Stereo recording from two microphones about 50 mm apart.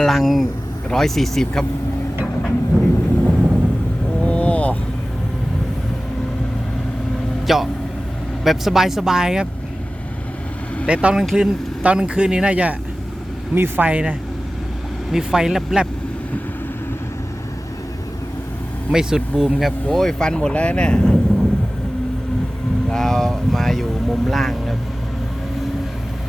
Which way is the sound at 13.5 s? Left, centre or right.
Right.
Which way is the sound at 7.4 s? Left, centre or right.
Centre.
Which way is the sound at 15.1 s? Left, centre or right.
Centre.